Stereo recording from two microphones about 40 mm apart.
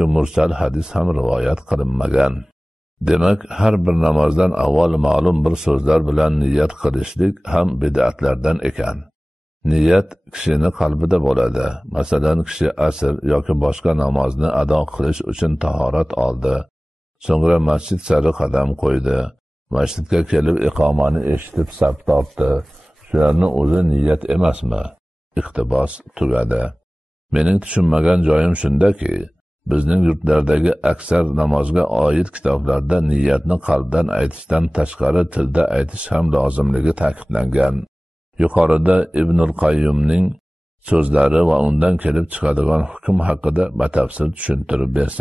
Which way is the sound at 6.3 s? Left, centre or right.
Centre.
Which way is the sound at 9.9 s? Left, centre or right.
Right.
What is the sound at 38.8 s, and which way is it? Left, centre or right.
Speech, right.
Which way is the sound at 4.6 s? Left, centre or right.
Centre.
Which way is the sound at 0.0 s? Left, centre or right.
Right.